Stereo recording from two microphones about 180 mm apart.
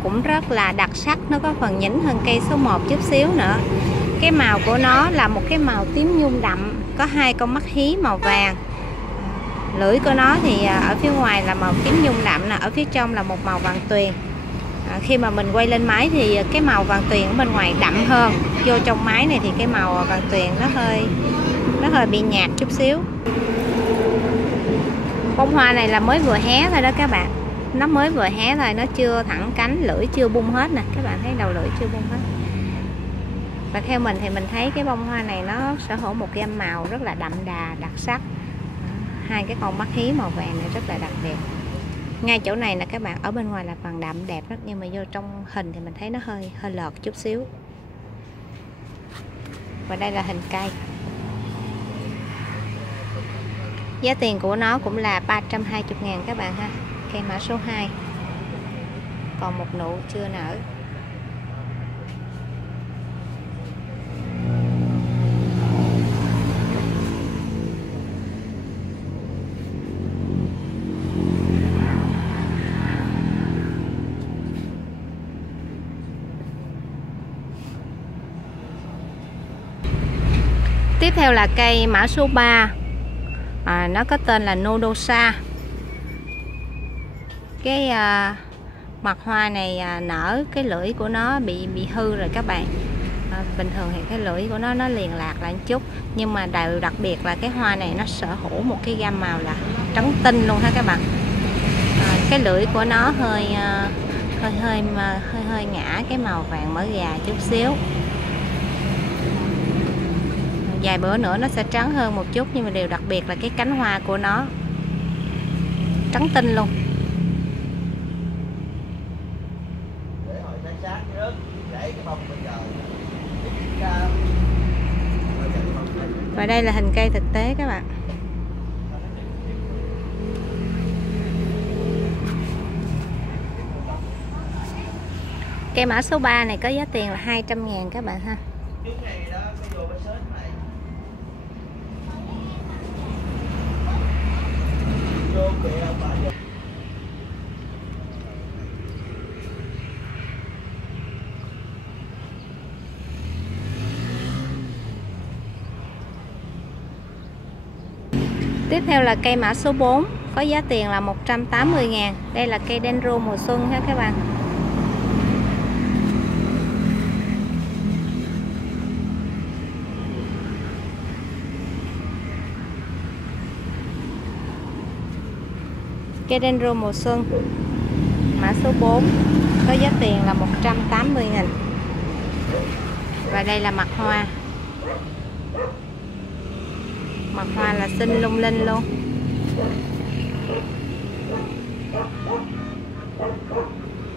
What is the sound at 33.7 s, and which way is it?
Speech, 5° right (ahead or behind).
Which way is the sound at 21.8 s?
Centre (ahead or behind).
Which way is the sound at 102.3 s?
Centre (ahead or behind).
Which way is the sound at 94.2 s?
5° right (ahead or behind).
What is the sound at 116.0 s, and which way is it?
Speech, centre (ahead or behind).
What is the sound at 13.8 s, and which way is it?
Speech, 15° right (ahead or behind).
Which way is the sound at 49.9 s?
5° left (ahead or behind).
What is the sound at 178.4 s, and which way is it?
Speech, 5° right (ahead or behind).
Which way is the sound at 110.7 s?
Centre (ahead or behind).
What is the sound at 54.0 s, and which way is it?
A woman's voice, centre (ahead or behind).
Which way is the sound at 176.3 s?
Centre (ahead or behind).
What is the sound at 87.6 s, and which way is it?
Speech, centre (ahead or behind).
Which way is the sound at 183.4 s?
5° left (ahead or behind).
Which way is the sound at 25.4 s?
5° right (ahead or behind).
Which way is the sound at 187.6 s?
5° left (ahead or behind).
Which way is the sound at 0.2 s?
Centre (ahead or behind).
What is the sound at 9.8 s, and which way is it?
Speech, centre (ahead or behind).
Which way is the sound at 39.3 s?
5° right (ahead or behind).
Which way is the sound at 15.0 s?
Centre (ahead or behind).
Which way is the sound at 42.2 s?
Centre (ahead or behind).